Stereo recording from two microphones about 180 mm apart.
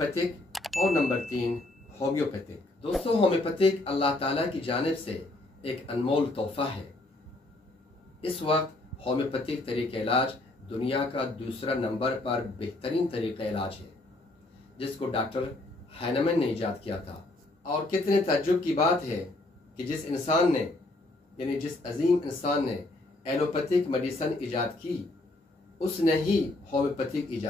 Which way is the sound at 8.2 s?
30° left (ahead or behind).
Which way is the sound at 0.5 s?
Centre (ahead or behind).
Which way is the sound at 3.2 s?
30° left (ahead or behind).